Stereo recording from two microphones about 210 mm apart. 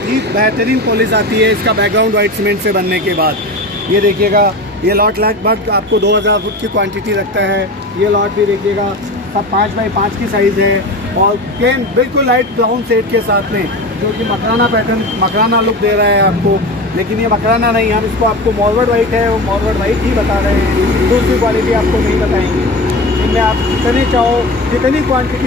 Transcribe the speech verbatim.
बेहतरीन पॉलिश आती है इसका बैकग्राउंड व्हाइट सीमेंट से बनने के बाद। ये देखिएगा, ये लॉट लगभग आपको दो हज़ार फुट की क्वांटिटी रखता है। ये लॉट भी देखिएगा सब पाँच बाई पाँच की साइज़ है और प्लेन बिल्कुल लाइट ब्राउन शेड के साथ में, जो कि मकराना पैटर्न मकराना लुक दे रहा है आपको। लेकिन ये मकराना नहीं, हम इसको आपको मॉर्वर्ड वाइट है वो मॉर्वर्ड वाइट ही बता रहे हैं, दूसरी क्वालिटी आपको नहीं बताएंगे। इनमें आप जितने चाहो जितनी क्वान्टिटी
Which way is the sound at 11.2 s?
55° right (ahead or behind).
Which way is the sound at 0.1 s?
50° right (ahead or behind).